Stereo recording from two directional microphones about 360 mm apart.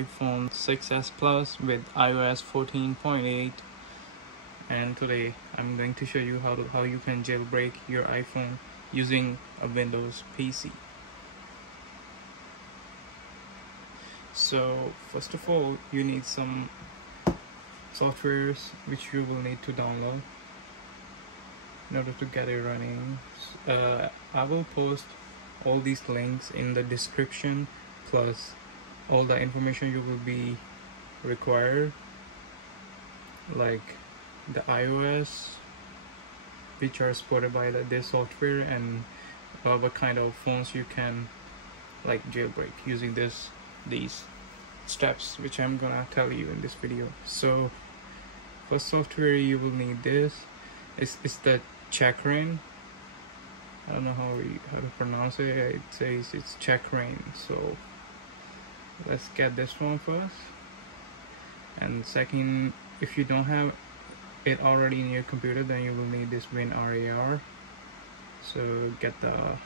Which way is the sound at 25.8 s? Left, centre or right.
Right.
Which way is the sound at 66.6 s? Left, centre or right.
Right.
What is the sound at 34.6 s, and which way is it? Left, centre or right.
Speech, right.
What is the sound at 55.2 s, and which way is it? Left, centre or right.
Speech, right.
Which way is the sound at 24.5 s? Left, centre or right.
Right.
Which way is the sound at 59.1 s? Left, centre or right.
Right.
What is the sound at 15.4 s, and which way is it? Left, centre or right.
Speech, right.